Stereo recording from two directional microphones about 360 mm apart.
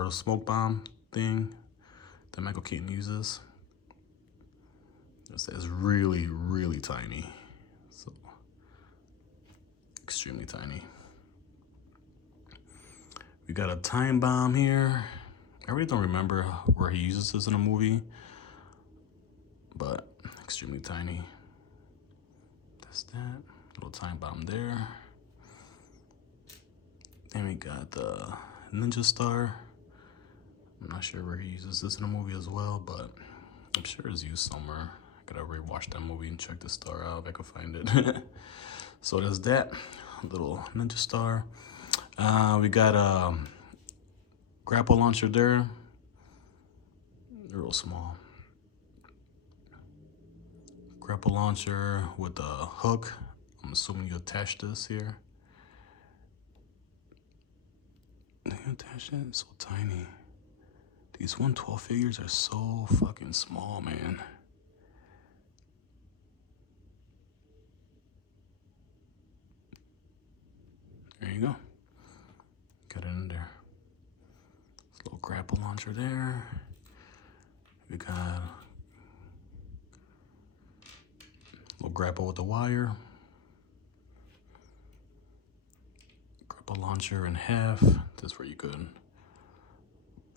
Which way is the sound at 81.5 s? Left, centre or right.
Centre.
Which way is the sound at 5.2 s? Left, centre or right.
Centre.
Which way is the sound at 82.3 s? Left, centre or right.
Centre.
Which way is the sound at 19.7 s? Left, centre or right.
Centre.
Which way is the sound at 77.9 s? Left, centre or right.
Centre.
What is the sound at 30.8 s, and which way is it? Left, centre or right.
Speech, centre.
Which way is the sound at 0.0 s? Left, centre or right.
Centre.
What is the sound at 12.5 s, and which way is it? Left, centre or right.
Speech, centre.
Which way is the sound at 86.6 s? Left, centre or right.
Centre.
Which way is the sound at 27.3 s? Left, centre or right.
Centre.